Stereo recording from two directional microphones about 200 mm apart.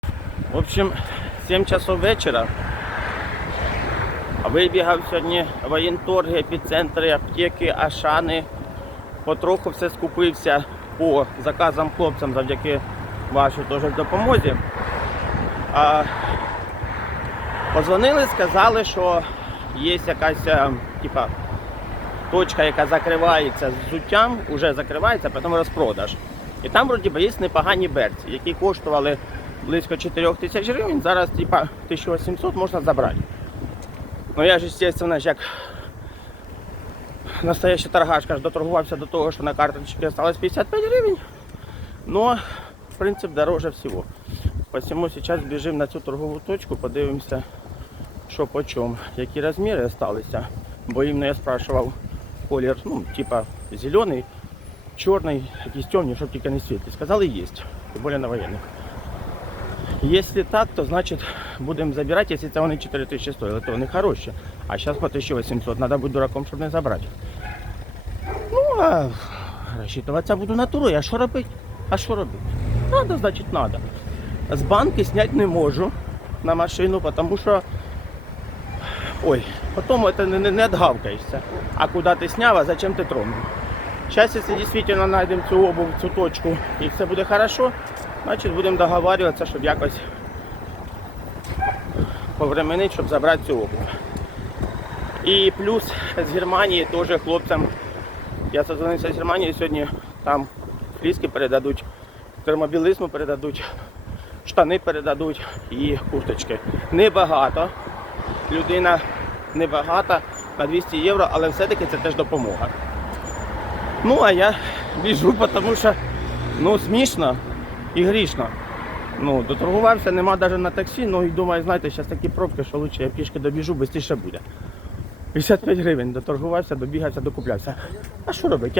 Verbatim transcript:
В общем, сім часов вечора. Вибігав сьогодні воєнторги, епіцентри, аптеки, Ашани. Потроху все скупився по заказам хлопцям завдяки вашій теж допомозі. А, позвонили, сказали, що є якась типа, точка, яка закривається з взуттям, вже закривається, а потім розпродаж. І там вроді є непогані берці, які коштували близько чотирьох тисяч гривень, зараз типа тисячу вісімсот можна забрати. Ну я ж, звісно, як настоящий торгашка доторгувався до того, що на карточці залишилось п'ятдесят п'ять гривень, но в принципі дороже всього. Посему зараз біжимо на цю торгову точку, подивимося, що по чому, які розміри залишилися. Бо іменно я спрашивав колір, ну, типа зелений, чорний, якийсь темний, щоб тільки не світлий. Сказали, є, тим більше на воєнних. Якщо так, то значить будемо забирати, якщо це вони чотири тисячі стоїли, то вони хороші. А зараз по тисячі вісімсот, треба бути дураком, щоб не забрати. Ну, а розчитуватися буду натурою, а що робити? А що робити? Надо, значить, треба. З банки зняти не можу на машину, тому що, ой, потім це не, не відгавкаєшся. А куди ти зняв, а зачем ти тронув? Зараз, якщо дійсно знайдемо цю обувь, цю точку і все буде добре, значить будемо договарюватися, щоб якось повременити, щоб забрати цю обувь. І плюс з Германії теж хлопцям, я созвонився з Германією сьогодні, там фліски передадуть, термобілизну передадуть, штани передадуть і курточки. Небагато, людина небагата, на двісті євро, але все-таки це теж допомога. Ну, а я біжу, тому що, ну, смішно і грішно. Ну, доторгувався, нема навіть на таксі, ну, і думаю, знаєте, зараз такі пробки, що краще я пішки добіжу, швидше буде. п'ятдесят п'ять гривень, доторгувався, добігався, докуплявся. А що робити?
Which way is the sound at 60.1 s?
10° right (ahead or behind).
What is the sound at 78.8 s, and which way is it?
Speech, 5° right (ahead or behind).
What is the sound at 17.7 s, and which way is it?
Speech, 5° right (ahead or behind).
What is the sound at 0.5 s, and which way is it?
Speech, 5° right (ahead or behind).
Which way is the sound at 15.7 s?
5° right (ahead or behind).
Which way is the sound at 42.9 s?
5° right (ahead or behind).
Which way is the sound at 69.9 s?
Centre (ahead or behind).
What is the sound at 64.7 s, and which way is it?
Speech, 5° right (ahead or behind).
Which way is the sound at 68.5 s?
5° right (ahead or behind).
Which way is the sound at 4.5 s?
5° right (ahead or behind).